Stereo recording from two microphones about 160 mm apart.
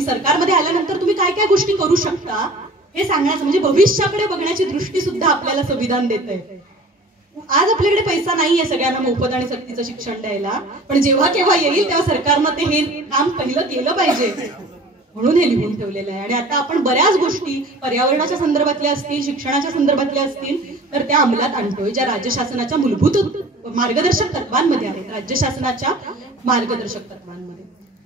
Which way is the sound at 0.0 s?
60° right (ahead or behind).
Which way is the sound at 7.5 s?
60° right (ahead or behind).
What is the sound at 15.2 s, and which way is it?
A woman's voice, 60° right (ahead or behind).